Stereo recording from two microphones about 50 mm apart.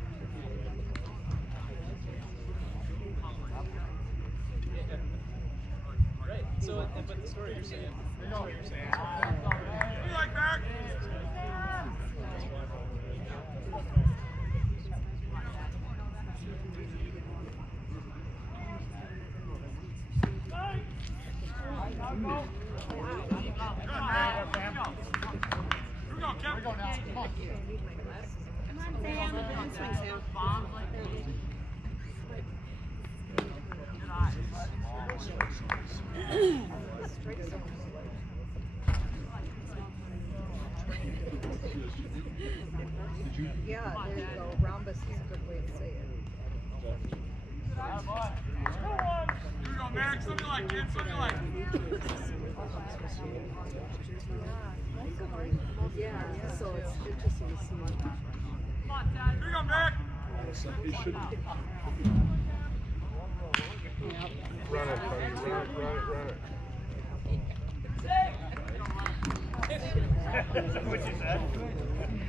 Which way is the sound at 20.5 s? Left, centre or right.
Centre.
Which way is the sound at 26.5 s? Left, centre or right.
Left.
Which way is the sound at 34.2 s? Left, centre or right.
Left.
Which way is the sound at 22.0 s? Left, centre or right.
Left.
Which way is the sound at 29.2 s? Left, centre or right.
Left.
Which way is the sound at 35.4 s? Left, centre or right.
Left.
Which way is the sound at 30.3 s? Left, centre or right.
Left.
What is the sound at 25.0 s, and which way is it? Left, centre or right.
Run, left.